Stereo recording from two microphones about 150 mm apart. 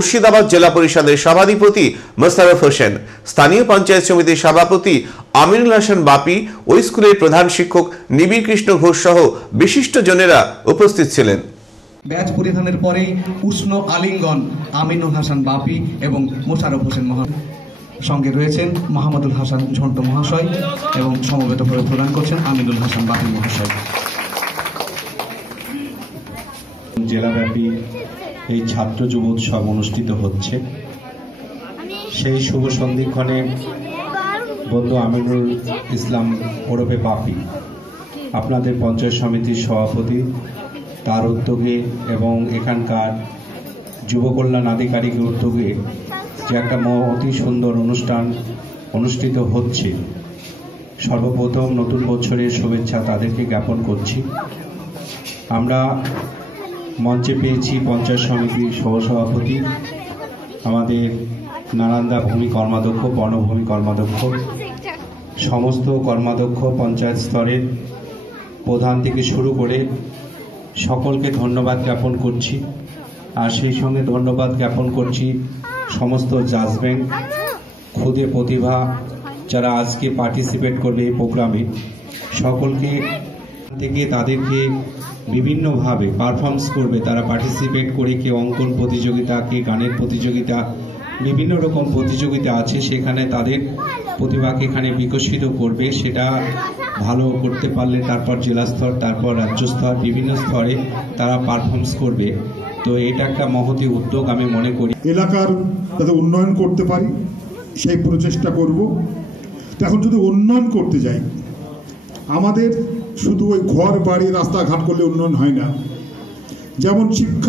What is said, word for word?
মুর্শিদাবাদ জেলা পরিষদের সভাধিপতি মোশাররফ হোসেন, স্থানীয় পঞ্চায়েত সমিতির সভাপতি আমিনুল হাসান বাপি, ওই স্কুলের প্রধান শিক্ষক নিবিড় কৃষ্ণ ঘোষ সহ বিশিষ্টজনেরা উপস্থিত ছিলেন। ব্যাচ পরিধানের পরেই উষ্ণ আলিঙ্গন আমিনুল হাসান বাপি এবং মোশাররফ হোসেন মহাশয়, সঙ্গে রয়েছেন মাহমুদুল হাসান ঝন্টু মহাশয় এবং সমবেত করে প্রদান করছেন আমিনুল হাসান বাপি মহাশয়। জেলাব্যাপী এই ছাত্র যুব উৎসব অনুষ্ঠিত হচ্ছে। সেই শুভ সন্ধিক্ষণে বন্ধু আমিনুল ইসলাম ওরফে বাপি, আপনাদের পঞ্চায়েত সমিতির সভাপতি, তার উদ্যোগে এবং এখানকার যুব কল্যাণ আধিকারিকের উদ্যোগে যে একটা অতি সুন্দর অনুষ্ঠান অনুষ্ঠিত হচ্ছে, সর্বপ্রথম নতুন বছরের শুভেচ্ছা তাদেরকে জ্ঞাপন করছি। আমরা মঞ্চে পেয়েছি পঞ্চায়েত সমিতির সহসভাপতি, আমাদের নারান্দা ভূমি কর্মাধ্যক্ষ, বনভূমি কর্মাধ্যক্ষ, সমস্ত কর্মাধ্যক্ষ পঞ্চায়েত স্তরের প্রধান থেকে শুরু করে সকলকে ধন্যবাদ জ্ঞাপন করছি। আর সেই সঙ্গে ধন্যবাদ জ্ঞাপন করছি সমস্ত জাজমেন্ট, খুদে প্রতিভা যারা আজকে পার্টিসিপেট করবে এই প্রোগ্রামে, সকলকে থেকে তাদেরকে বিভিন্নভাবে পারফর্মস করবে, তারা পার্টিসিপেট করে, কেউ অঙ্কন প্রতিযোগিতা, কে গানের প্রতিযোগিতা, বিভিন্ন রকম প্রতিযোগিতা আছে, সেখানে তাদের প্রতিভাকে এখানে বিকশিত করবে। সেটা ভালো করতে পারলে তারপর জেলা স্তর, তারপর রাজ্য স্তর, বিভিন্ন স্তরে তারা পারফর্মস করবে। তো এটা একটা মহতি উদ্যোগ আমি মনে করি। এলাকার যাতে উন্নয়ন করতে পারি সেই প্রচেষ্টা করব। এখন যদি উন্নয়ন করতে যাই, আমাদের শুধু ওই ঘর বাড়ি রাস্তাঘাট করলে উন্নয়ন হয় না। যেমন শিক্ষা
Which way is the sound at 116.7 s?
45° right (ahead or behind).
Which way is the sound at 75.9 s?
50° right (ahead or behind).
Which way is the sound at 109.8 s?
55° right (ahead or behind).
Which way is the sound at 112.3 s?
55° right (ahead or behind).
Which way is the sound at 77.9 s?
45° right (ahead or behind).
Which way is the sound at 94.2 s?
40° right (ahead or behind).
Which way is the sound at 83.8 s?
50° right (ahead or behind).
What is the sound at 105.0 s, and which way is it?
A man's voice, 60° right (ahead or behind).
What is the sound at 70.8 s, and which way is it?
A man's voice, 40° right (ahead or behind).